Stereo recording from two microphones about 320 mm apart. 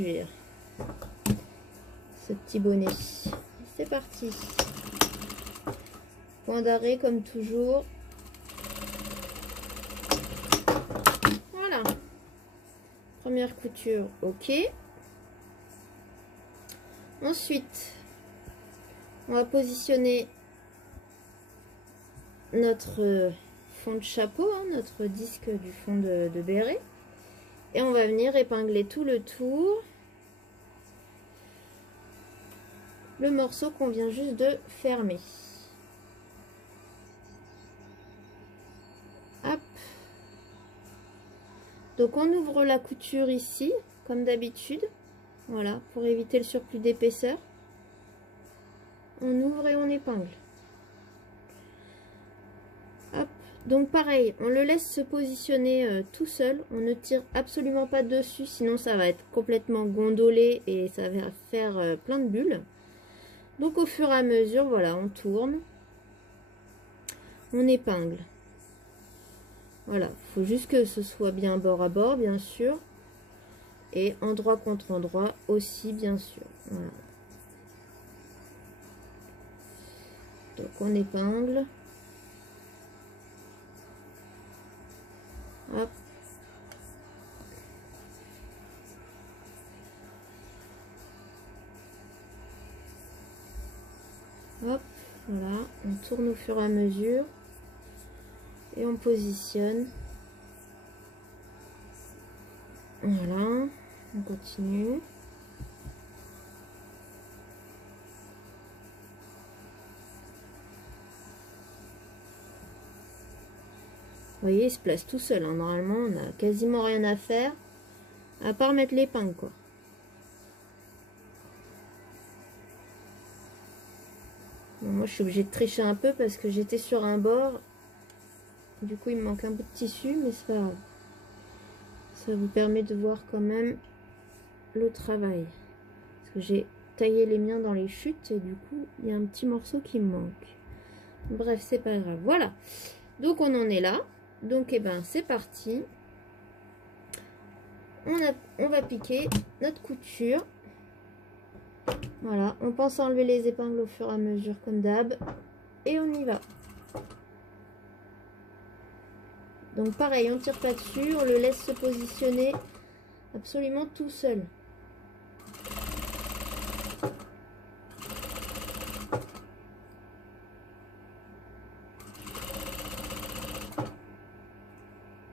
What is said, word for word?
ce petit bonnet. C'est parti. Point d'arrêt comme toujours. Voilà. Première couture, ok. Ensuite, on va positionner notre fond de chapeau, hein, notre disque du fond de, de béret. Et on va venir épingler tout le tour. Le morceau qu'on vient juste de fermer. Hop. Donc on ouvre la couture ici, comme d'habitude. Voilà, pour éviter le surplus d'épaisseur. On ouvre et on épingle. Hop. Donc pareil, on le laisse se positionner euh, tout seul. On ne tire absolument pas dessus, sinon ça va être complètement gondolé et ça va faire euh, plein de bulles. Donc au fur et à mesure, voilà, on tourne, on épingle. Voilà, il faut juste que ce soit bien bord à bord, bien sûr. Et endroit contre endroit aussi, bien sûr. Voilà. Donc on épingle. Hop. Hop, voilà, on tourne au fur et à mesure et on positionne. Voilà, on continue. Vous voyez, il se place tout seul, hein. Normalement, on n'a quasiment rien à faire, à part mettre l'épingle, quoi. Bon, moi, je suis obligée de tricher un peu parce que j'étais sur un bord. Du coup, il me manque un bout de tissu, mais c'est pas grave. Ça vous permet de voir quand même le travail. Parce que j'ai taillé les miens dans les chutes et du coup, il y a un petit morceau qui me manque. Bref, c'est pas grave. Voilà. Donc, on en est là. Donc, eh ben, c'est parti. On, a, on va piquer notre couture. Voilà, on pense enlever les épingles au fur et à mesure comme d'hab. Et on y va. Donc pareil, on ne tire pas dessus, on le laisse se positionner absolument tout seul.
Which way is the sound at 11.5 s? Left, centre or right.
Right.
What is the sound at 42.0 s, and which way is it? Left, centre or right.
Speech, right.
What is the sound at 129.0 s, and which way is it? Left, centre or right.
Speech, right.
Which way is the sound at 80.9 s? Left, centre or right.
Right.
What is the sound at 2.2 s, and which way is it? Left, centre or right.
Speech, right.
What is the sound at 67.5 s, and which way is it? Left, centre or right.
Speech, right.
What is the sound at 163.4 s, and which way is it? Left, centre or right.
Speech, right.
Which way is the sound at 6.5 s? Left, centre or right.
Right.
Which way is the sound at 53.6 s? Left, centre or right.
Right.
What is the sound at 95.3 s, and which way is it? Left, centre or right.
Speech, right.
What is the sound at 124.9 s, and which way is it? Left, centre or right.
Speech, right.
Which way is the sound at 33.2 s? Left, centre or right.
Right.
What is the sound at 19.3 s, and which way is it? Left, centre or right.
Speech, right.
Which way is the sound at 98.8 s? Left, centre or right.
Right.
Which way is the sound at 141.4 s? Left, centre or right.
Right.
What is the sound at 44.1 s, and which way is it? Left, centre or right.
A woman's voice, right.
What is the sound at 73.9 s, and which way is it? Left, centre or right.
Speech, right.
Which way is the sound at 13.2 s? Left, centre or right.
Right.